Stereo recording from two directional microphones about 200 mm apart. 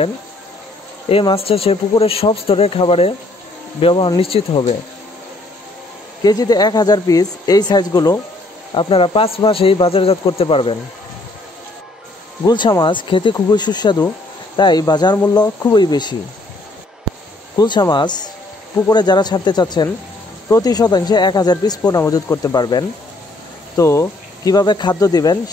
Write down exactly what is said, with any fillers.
এই মাছ চাষে পুকুরের সব স্তরের খাবারে ব্যবহার নিশ্চিত হবে। কেজিতে এক হাজার পিস এই সাইজগুলো আপনারা পাঁচ মাসেই বাজারজাত করতে পারবেন। গুলশা মাছ খেতে খুবই সুস্বাদু, তাই বাজার মূল্য খুবই বেশি। গুলশা মাছ পুকুরে যারা ছাড়তে চাচ্ছেন প্রতি শতাংশে এক হাজার পিস পোনা মজুত করতে পারবেন। তো কিভাবে খাদ্য দিবেন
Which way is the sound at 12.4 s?
25° left (ahead or behind).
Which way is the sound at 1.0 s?
30° left (ahead or behind).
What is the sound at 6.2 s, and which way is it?
Speech, 20° left (ahead or behind).